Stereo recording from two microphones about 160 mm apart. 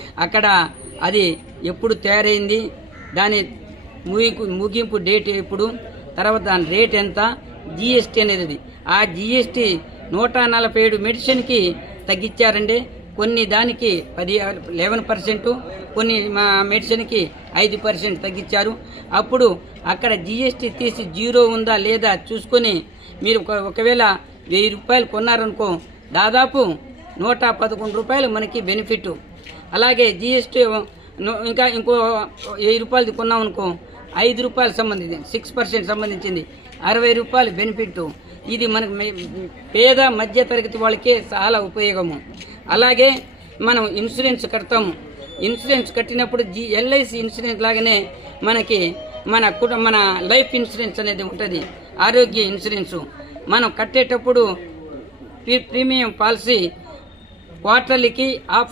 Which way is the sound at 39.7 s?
35° right (ahead or behind).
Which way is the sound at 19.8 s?
35° right (ahead or behind).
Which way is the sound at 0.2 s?
35° right (ahead or behind).